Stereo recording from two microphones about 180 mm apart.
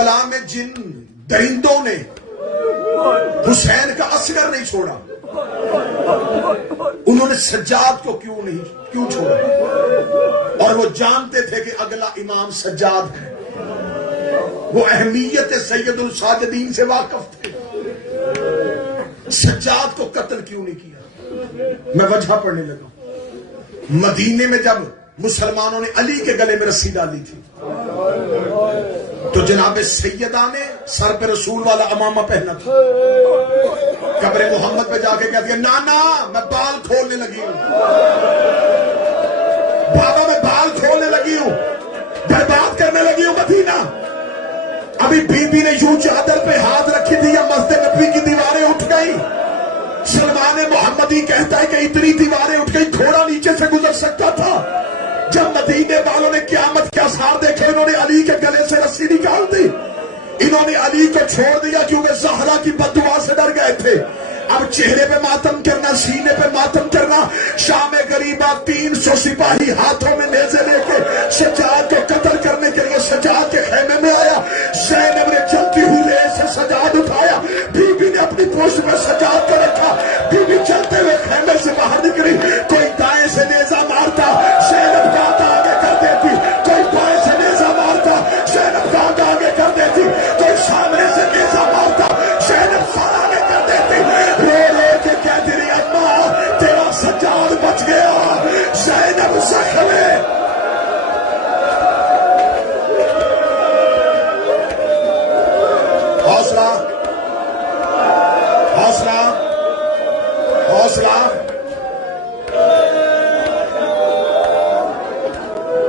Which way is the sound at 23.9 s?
45° right (ahead or behind).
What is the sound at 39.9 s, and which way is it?
Music, 45° right (ahead or behind).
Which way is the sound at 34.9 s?
45° right (ahead or behind).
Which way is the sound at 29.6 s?
45° right (ahead or behind).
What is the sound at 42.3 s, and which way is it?
Speech, 45° right (ahead or behind).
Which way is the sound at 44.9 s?
45° right (ahead or behind).